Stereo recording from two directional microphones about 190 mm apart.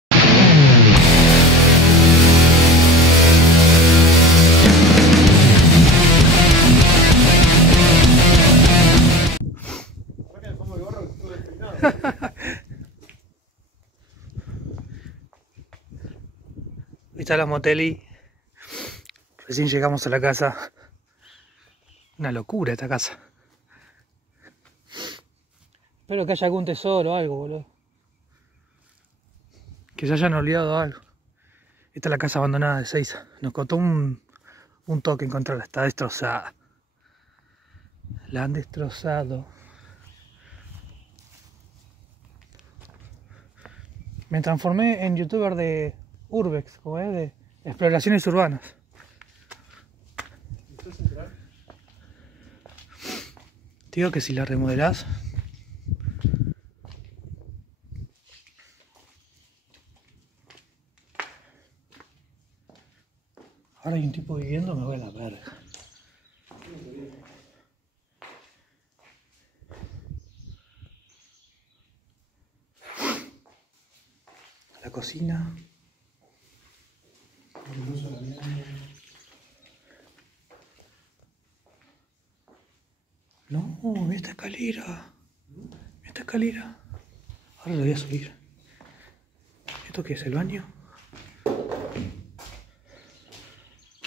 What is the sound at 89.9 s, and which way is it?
Speech, 10° right (ahead or behind).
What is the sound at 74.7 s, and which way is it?
Speech, 15° right (ahead or behind).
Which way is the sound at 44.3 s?
20° right (ahead or behind).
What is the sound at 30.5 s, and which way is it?
Speech, 20° right (ahead or behind).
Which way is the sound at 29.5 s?
Centre (ahead or behind).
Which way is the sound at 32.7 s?
20° right (ahead or behind).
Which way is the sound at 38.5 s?
20° right (ahead or behind).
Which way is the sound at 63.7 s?
20° right (ahead or behind).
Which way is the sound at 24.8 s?
25° right (ahead or behind).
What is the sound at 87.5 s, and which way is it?
Speech, centre (ahead or behind).